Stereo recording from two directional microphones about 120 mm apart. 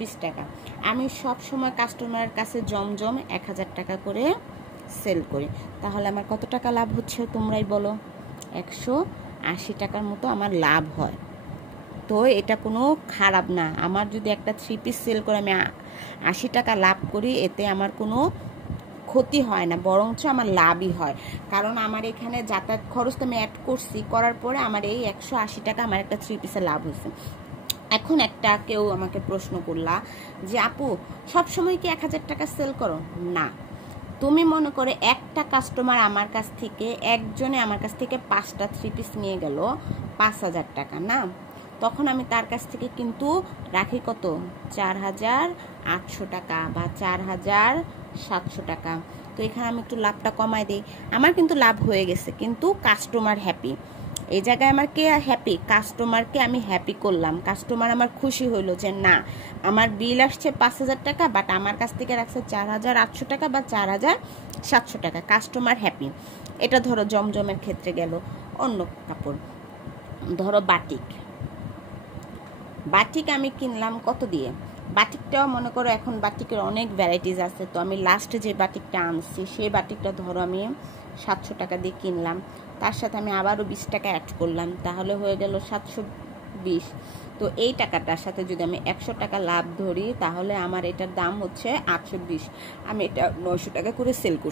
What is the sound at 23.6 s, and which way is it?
A woman's voice, 40° right (ahead or behind).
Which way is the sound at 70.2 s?
40° right (ahead or behind).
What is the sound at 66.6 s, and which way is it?
A woman's voice, 65° right (ahead or behind).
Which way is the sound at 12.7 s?
55° right (ahead or behind).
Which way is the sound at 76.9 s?
50° right (ahead or behind).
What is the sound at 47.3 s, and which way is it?
A woman's voice, 45° right (ahead or behind).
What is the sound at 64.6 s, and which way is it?
A woman's voice, 70° right (ahead or behind).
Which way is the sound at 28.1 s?
45° right (ahead or behind).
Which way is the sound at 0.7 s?
55° right (ahead or behind).